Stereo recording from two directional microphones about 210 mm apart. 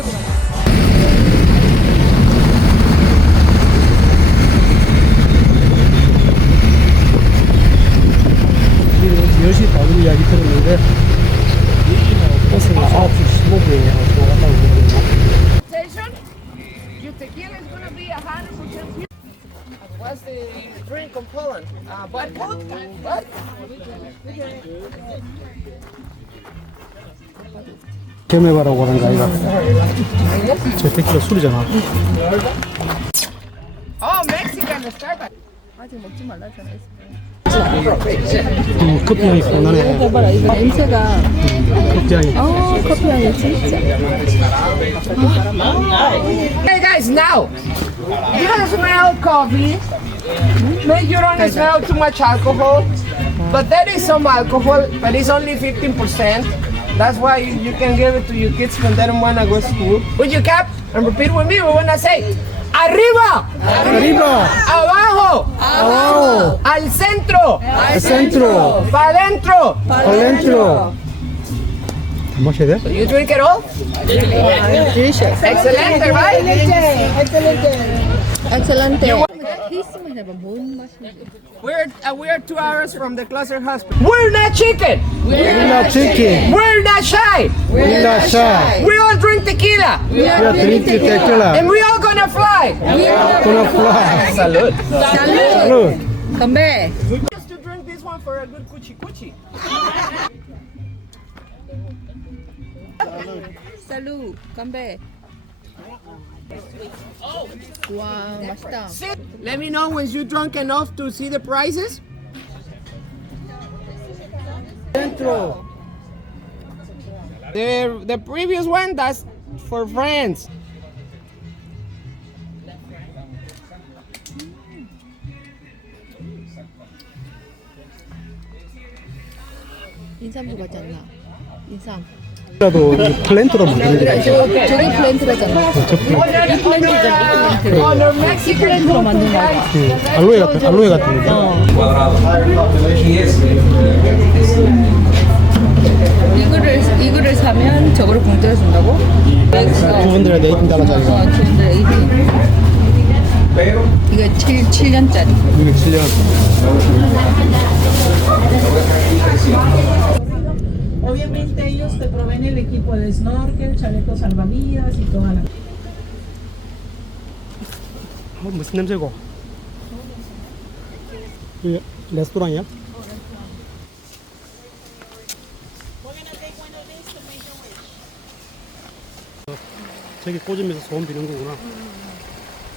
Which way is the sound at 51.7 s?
Centre (ahead or behind).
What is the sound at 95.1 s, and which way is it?
Speech, 50° right (ahead or behind).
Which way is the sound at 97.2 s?
5° left (ahead or behind).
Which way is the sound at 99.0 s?
50° right (ahead or behind).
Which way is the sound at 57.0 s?
10° right (ahead or behind).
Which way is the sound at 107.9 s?
45° right (ahead or behind).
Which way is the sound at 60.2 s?
Centre (ahead or behind).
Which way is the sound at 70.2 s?
10° left (ahead or behind).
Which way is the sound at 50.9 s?
10° right (ahead or behind).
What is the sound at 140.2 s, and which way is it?
Speech, centre (ahead or behind).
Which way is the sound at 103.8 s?
50° right (ahead or behind).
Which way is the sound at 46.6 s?
50° left (ahead or behind).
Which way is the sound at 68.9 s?
Centre (ahead or behind).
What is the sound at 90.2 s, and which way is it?
Speech, 55° right (ahead or behind).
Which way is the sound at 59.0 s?
15° right (ahead or behind).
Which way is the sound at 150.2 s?
25° right (ahead or behind).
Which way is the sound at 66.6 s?
Centre (ahead or behind).